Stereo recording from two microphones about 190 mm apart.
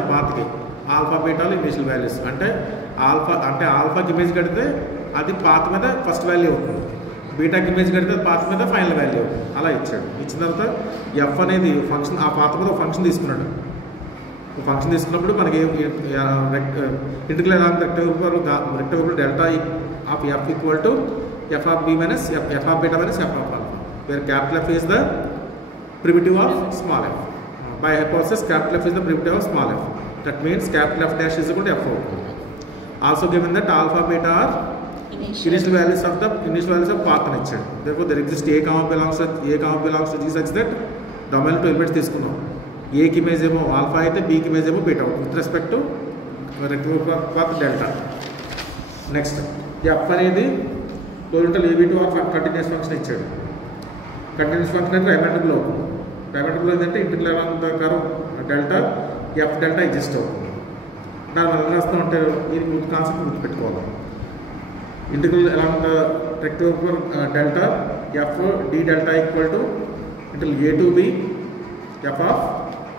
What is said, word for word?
పాత్కి alpha బీటాలు initial values అంటే alpha అంటే ఆల్ఫాకి image కడితే అది పాత్ మీద ఫస్ట్ వాల్యూ అవుతుంది, బీటాకి ఇమేజ్ కడితే పాత్ మీద ఫైనల్ వాల్యూ అవుతుంది. అలా ఇచ్చాడు. ఇచ్చిన తర్వాత ఎఫ్ అనేది ఫంక్షన్ ఆ పాత్ మీద ఒక ఫంక్షన్ తీసుకున్నాడు. ఫంక్షన్ తీసుకున్నప్పుడు మనకి integral along rectangle rectangle delta of F equal to F of B minus F of beta minus F of alpha, where capital F is the primitive of small F. By hypothesis capital F is the primitive of small F. That means capital F dash is equal to F అవుతుంది. Also given that alpha beta are initial values of the initial values of path అని ఇచ్చాడు. therefore there exists a comma belongs to a comma belongs to g such that domain to elements తీసుకున్నాం. a కి image ఏమో alpha అయితే b కి image ఏమో beta with respect to rectangular path delta. Next f అనేది total a b to of continuous function ఇచ్చాడు. Continuous function అయితే రైమాటిక్లో రైమాటిక్లో ఏంటంటే integral along the curve delta f delta exist అవుతుంది. దాని వల్ల రాస్తూ ఉంటే ఇది కాన్సెప్ట్ గుర్తుపెట్టుకోవాలి. Integral along the rectangular delta F D delta equal to integral A to be F of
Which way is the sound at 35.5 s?
75° left (ahead or behind).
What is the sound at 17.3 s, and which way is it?
A man's voice, 80° left.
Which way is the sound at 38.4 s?
75° left (ahead or behind).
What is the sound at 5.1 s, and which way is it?
A man's voice, 75° left (ahead or behind).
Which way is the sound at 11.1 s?
75° left (ahead or behind).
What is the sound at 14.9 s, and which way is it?
A man's voice, 80° left.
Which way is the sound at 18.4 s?
80° left.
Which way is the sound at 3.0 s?
75° left (ahead or behind).